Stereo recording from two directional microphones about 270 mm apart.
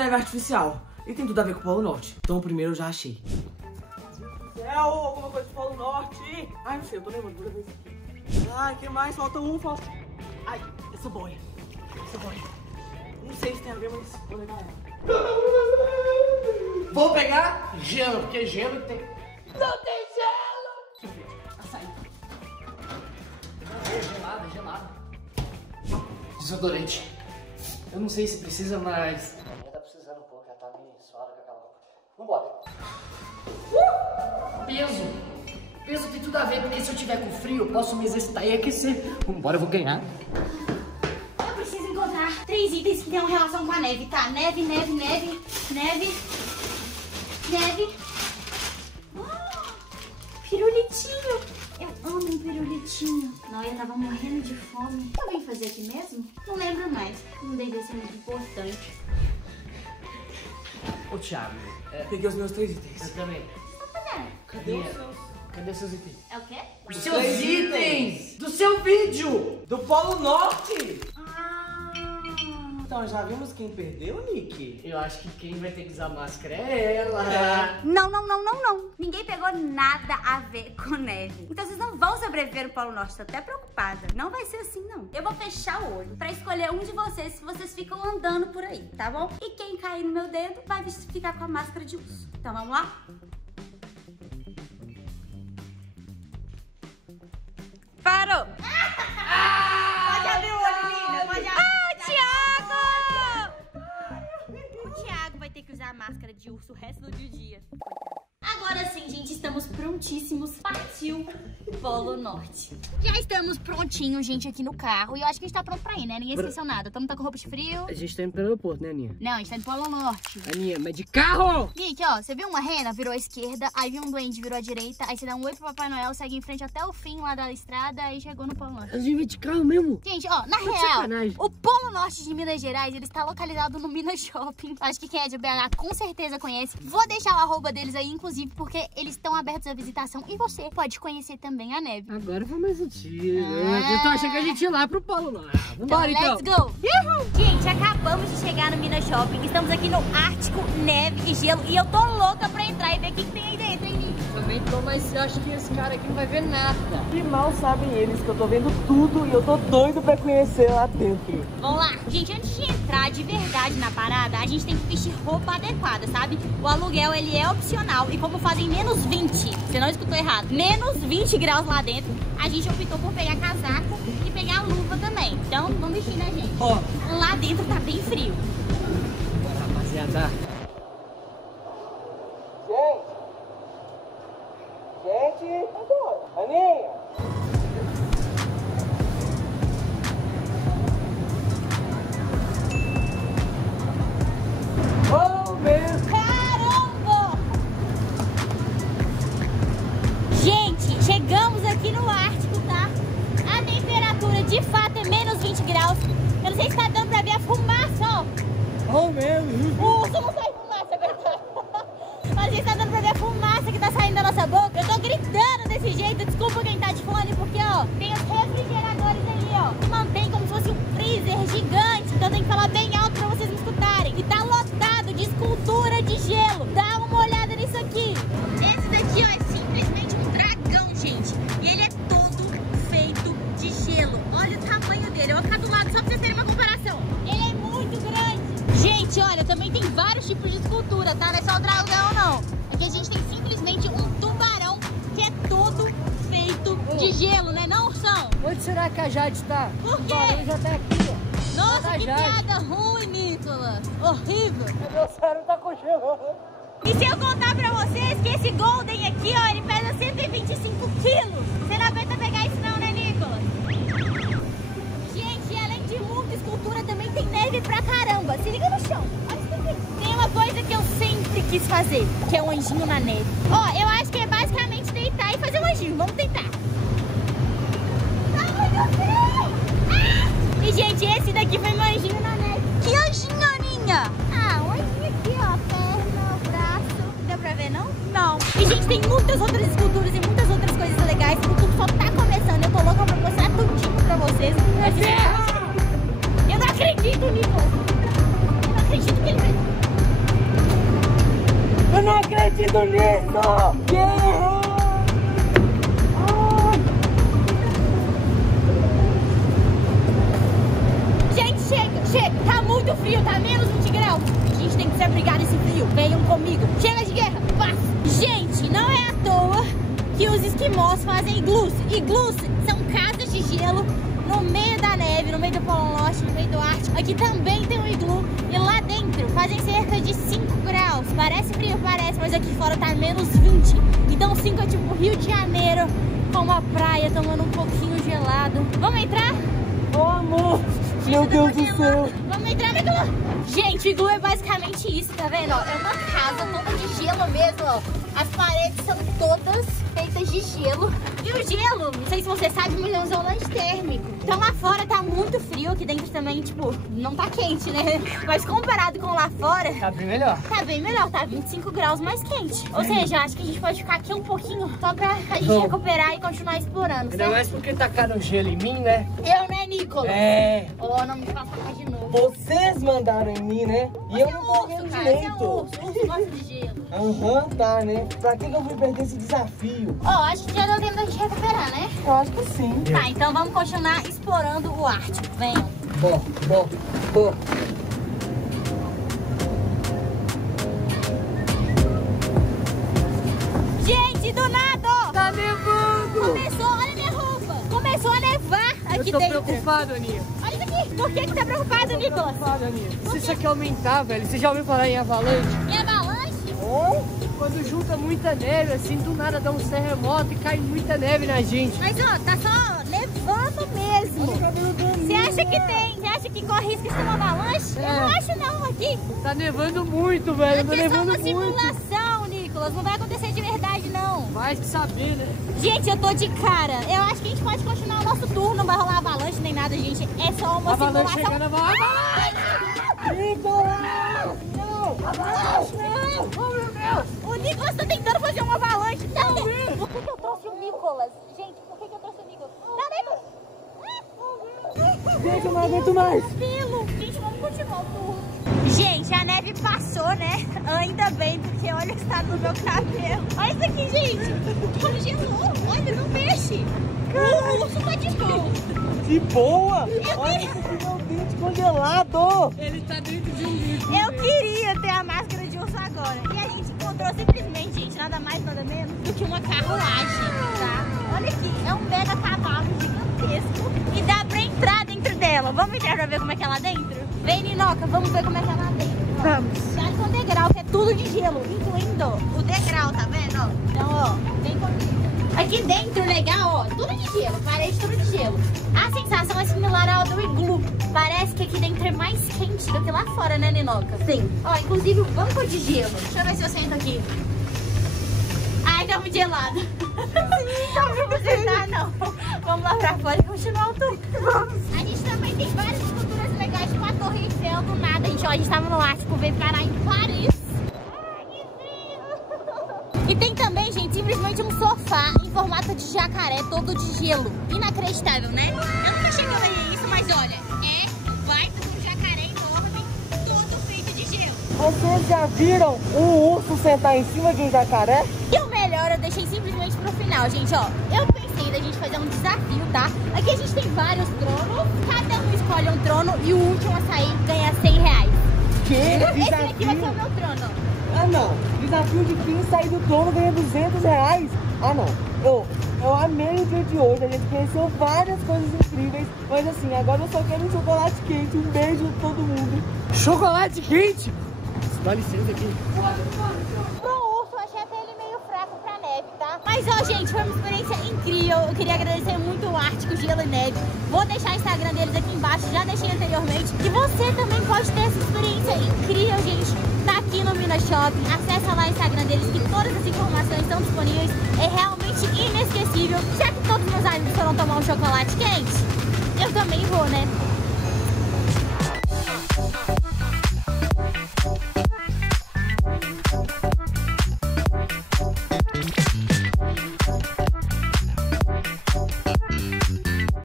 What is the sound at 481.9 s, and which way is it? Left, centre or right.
Speech, centre.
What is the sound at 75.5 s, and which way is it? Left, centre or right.
A child's voice, centre.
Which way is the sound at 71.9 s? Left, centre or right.
Centre.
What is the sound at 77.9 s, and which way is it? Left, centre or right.
A child's voice, centre.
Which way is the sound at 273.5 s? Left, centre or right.
Centre.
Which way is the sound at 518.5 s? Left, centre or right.
Centre.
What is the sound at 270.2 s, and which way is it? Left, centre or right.
Vehicle, centre.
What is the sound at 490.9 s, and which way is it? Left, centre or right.
Speech, centre.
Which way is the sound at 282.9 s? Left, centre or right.
Centre.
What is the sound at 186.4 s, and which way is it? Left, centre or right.
Hoot, centre.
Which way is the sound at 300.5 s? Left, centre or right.
Centre.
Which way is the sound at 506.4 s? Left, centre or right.
Centre.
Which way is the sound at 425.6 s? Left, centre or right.
Centre.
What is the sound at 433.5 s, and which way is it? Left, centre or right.
Speech, centre.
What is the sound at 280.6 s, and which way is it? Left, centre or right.
Vehicle, centre.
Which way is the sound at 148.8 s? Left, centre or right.
Centre.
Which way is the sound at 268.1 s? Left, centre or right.
Centre.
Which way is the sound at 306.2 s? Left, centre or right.
Centre.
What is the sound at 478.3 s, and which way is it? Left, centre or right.
Vehicle, centre.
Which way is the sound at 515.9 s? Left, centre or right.
Right.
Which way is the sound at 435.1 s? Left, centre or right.
Centre.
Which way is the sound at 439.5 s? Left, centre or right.
Left.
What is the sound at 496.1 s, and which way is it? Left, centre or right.
Speech, centre.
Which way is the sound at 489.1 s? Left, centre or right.
Centre.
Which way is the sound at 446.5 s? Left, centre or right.
Centre.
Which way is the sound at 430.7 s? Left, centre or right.
Centre.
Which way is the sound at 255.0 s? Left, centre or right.
Centre.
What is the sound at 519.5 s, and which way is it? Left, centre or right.
Music, right.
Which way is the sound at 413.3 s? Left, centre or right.
Centre.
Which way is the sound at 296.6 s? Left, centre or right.
Centre.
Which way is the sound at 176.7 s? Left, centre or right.
Centre.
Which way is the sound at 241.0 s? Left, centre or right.
Centre.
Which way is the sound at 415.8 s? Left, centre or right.
Centre.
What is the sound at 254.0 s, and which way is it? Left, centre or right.
Speech, centre.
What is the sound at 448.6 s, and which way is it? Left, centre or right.
Speech, centre.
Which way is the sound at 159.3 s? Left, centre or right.
Centre.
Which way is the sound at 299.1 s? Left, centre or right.
Centre.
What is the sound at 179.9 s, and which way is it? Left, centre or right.
Speech, centre.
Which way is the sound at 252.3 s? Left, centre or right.
Centre.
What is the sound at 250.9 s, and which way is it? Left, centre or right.
Music, centre.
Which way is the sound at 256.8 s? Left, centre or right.
Centre.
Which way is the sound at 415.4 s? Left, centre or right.
Right.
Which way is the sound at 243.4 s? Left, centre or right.
Centre.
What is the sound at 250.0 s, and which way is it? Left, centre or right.
Speech, centre.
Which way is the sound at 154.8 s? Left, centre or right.
Centre.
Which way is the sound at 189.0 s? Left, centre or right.
Centre.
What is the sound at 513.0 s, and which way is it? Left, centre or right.
Music, right.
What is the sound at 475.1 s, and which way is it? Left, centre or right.
Speech, centre.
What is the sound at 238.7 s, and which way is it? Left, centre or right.
Vehicle, left.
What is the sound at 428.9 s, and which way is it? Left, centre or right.
Music, centre.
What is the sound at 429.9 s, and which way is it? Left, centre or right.
Speech, centre.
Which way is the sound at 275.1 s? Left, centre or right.
Centre.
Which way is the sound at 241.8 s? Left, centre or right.
Centre.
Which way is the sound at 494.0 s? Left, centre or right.
Centre.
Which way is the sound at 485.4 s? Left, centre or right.
Centre.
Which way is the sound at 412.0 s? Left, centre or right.
Right.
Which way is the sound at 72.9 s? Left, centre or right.
Centre.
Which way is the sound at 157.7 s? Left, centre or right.
Centre.